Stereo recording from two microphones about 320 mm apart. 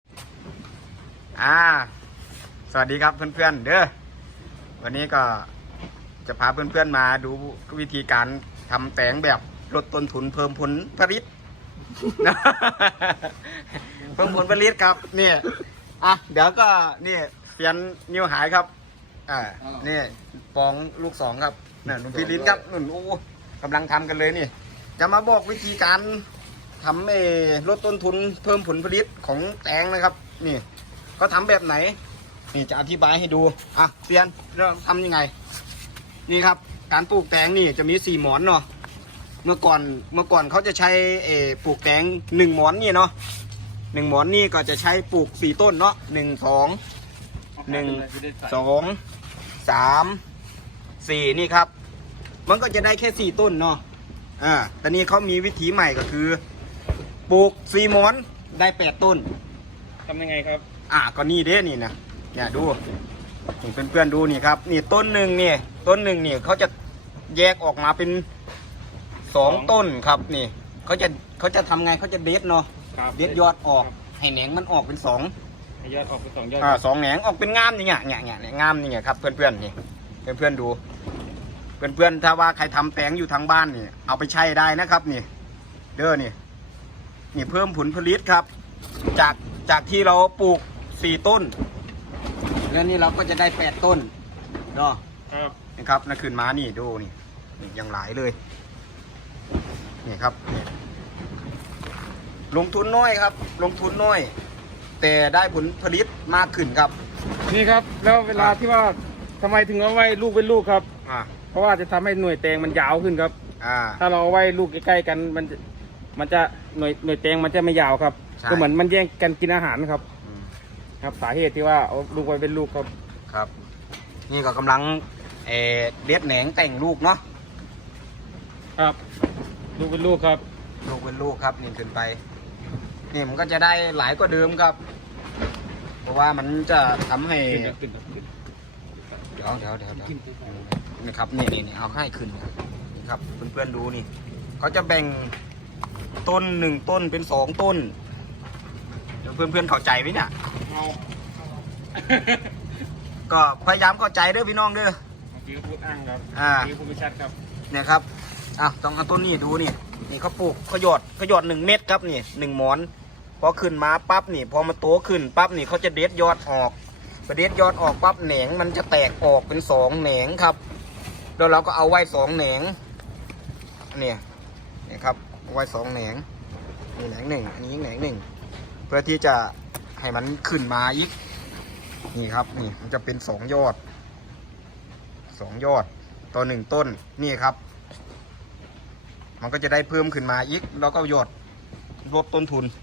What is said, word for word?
อ่าสวัสดีครับเพื่อนๆเด้อวันนี้ก็จะพาเพื่อนๆมาดูวิธีการทำแตงแบบลดต้นทุนเพิ่มผลผลิต เพิ่มผลผลิตครับนี่อ่ะเดี๋ยวก็นี่เสียนนิ้วหายครับอ่านี่ปองลูกสองครับนี่หนุ่มพี่ลิ้นครับหนุ่มโอ้กำลังทำกันเลยนี่จะมาบอกวิธีการทำเอลดต้นทุนเพิ่มผลผลิตของแตงนะครับนี่ก็ทำแบบไหนนี่จะอธิบายให้ดูอ่ะเซียนเราทำยังไงนี่ครับการปลูกแตงนี่จะมีสี่หมอนเนาะเมื่อก่อนเมื่อก่อนเขาจะใช้เอปลูกแตงหนึ่งหมอนนี่เนาะหนึ่งหมอนนี่ก็จะใช้ปลูกสี่ต้นเนาะหนึ่งสองหนึ่งสองสามสี่นี่ครับมันก็จะได้แค่สี่ต้นเนาะอ่าแต่นี้เขามีวิธีใหม่ก็คือปลูกสี่หมอนได้แปดต้นทำยังไงครับอ่าก็นี่เด้นี่นะเนี่ยดูนี่เพื่อนๆดูนี่ครับนี่ต้นหนึ่งนี่ต้นหนึ่งนี่เขาจะแยกออกมาเป็นสองต้นครับนี่เขาจะเขาจะทำไงเขาจะเด็ดเนาะเด็ดยอดออกให้แหนงมันออกเป็นสองยอดออกเป็นสองยอดอ่าสองแหนงออกเป็นงามนี่ไงเนี่ยเนี่ยเนี่ยงามนี่ไงครับเพื่อนๆนี่เพื่อนๆดูเพื่อนๆถ้าว่าใครทำแตงอยู่ทางบ้านนี่เอาไปใช้ได้นะครับนี่เด้อนี่นี่เพิ่มผลผลิตครับจากจากที่เราปลูกสี่ต้นแล้วนี่เราก็จะได้แปดต้นเนาะครับนะครับนั่นคือม้านี่ดูนี่นี่ยังหลายเลยนี่ครับลงทุนน้อยครับลงทุนน้อยแต่ได้ผลผลิตมากขึ้นครับนี่ครับแล้วเวลาที่ว่าทำไมถึงเอาไว้ลูกเป็นลูกครับอ่าเพราะว่าจะทำให้หน่วยแตงมันยาวขึ้นครับอ่าถ้าเราเอาไว้ลูกใกล้ๆกันมันจะมันจะหน่วยหน่วยแตงมันจะไม่ยาวครับก็เหมือนมันแย่งกันกินอาหารครับครับสาเหตุที่ว่าเอาลูกไว้เป็นลูกครับครับนี่ก็กำลังเออเด็ดแหนงแต่งลูกเนาะครับลูกเป็นลูกครับลูกเป็นลูกครับนี่ขึ้นไปนี่มันก็จะได้หลายกว่าเดิมครับเพราะว่ามันจะทำให้เดี๋ยวเดี๋ยวเดี๋ยวเดี๋ยวนี่ครับนี่นี่เอาให้ขึ้นนี่ครับเพื่อนๆดูนี่เขาจะแบ่งต้นหนึ่งต้นเป็นสองต้นเดี๋ยวเพื่อนๆเข้าใจไหมเนี่ยก็พยายามเข้าใจเด้อพี่น้องเด้อพี่พูดอ้างครับอ่าพี่พูดไม่ชัดครับเนี่ยครับอ่ะต้องเอาต้นนี้ดูนี่นี่เขาปลูกเขาหยอดเขาหยอดหนึ่งเม็ดครับนี่หนึ่งหมอนพอขึ้นมาปั๊บนี่พอมาโตขึ้นปั๊บนี่เขาจะเด็ดยอดออกพอเด็ดยอดออกปั๊บแหนงมันจะแตกออกเป็นสองแหนงครับแล้วเราก็เอาไว้สองแหนงเนี่ยนี่ครับเอาไว้สองแหนงนี่แหนงหนึ่งอันนี้แหนงหนึ่งเพื่อที่จะให้มันขึ้นมาอีกนี่ครับนี่มันจะเป็นสองยอดสองยอดต่อหนึ่งต้นนี่ครับมันก็จะได้เพิ่มขึ้นมาอีกแล้วก็ยอดลดต้นทุน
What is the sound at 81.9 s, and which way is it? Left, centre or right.
A man's voice, centre.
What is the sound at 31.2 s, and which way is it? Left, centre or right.
Speech, centre.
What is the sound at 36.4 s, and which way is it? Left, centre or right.
Speech, centre.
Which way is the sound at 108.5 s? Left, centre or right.
Centre.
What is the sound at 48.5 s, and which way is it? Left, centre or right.
Speech, centre.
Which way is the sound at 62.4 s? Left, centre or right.
Centre.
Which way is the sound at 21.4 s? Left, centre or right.
Centre.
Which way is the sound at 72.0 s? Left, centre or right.
Left.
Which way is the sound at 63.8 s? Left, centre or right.
Centre.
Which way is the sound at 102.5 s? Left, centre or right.
Centre.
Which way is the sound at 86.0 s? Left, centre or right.
Centre.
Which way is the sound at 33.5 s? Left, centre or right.
Left.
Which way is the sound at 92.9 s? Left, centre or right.
Centre.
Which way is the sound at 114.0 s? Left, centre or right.
Centre.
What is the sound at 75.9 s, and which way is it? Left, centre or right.
Speech, left.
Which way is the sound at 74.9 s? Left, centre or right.
Centre.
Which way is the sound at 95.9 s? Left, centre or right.
Centre.